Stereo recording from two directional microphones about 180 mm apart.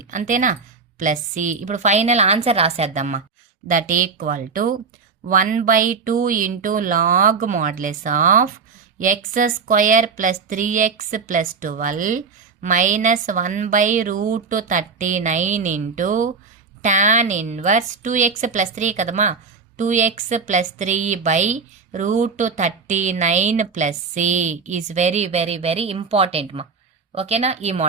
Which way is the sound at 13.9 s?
50° right (ahead or behind).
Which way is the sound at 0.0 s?
45° right (ahead or behind).